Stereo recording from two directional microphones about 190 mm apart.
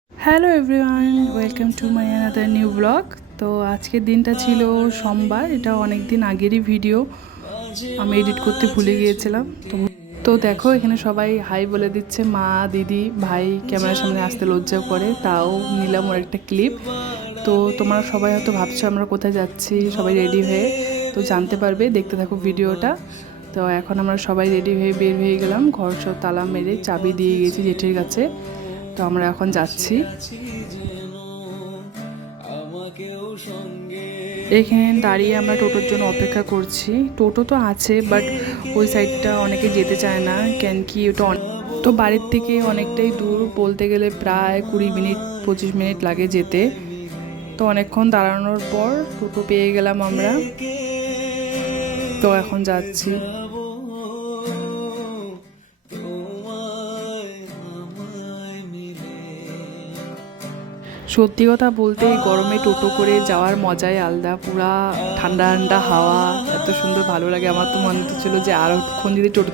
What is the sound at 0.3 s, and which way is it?
Speech, 60° right (ahead or behind).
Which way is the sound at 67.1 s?
45° right (ahead or behind).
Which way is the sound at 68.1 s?
50° right (ahead or behind).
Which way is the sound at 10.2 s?
45° right (ahead or behind).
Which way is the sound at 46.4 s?
50° right (ahead or behind).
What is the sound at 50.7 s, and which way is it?
Music, 40° left (ahead or behind).